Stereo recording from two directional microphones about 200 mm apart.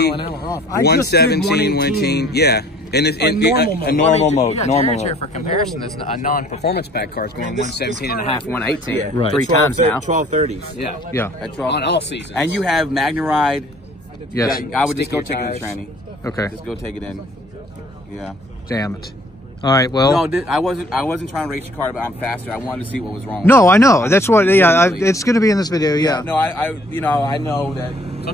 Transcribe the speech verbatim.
An hour off. I one seventeen, one eighteen. Yeah. And it's in normal mode. A normal mode. Yeah, normal mode. For comparison, there's a non-performance pack car is going one seventeen and a half, one eighteen. Yeah. Right. Three times now. twelve thirties. Yeah. Yeah. At twelve on all seasons. And you have MagneRide. Yes. I would just go take it in the tranny. Okay. Just go take it in. Yeah. Damn it. All right. Well. No, I wasn't. I wasn't trying to race your car, but I'm faster. I wanted to see what was wrong. No, I know. That's what. Yeah. I, it's going to be in this video. Yeah. yeah no, I, I. You know, I know that.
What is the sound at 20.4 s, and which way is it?
Speech, centre (ahead or behind).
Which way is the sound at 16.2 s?
15° left (ahead or behind).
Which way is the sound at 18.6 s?
15° left (ahead or behind).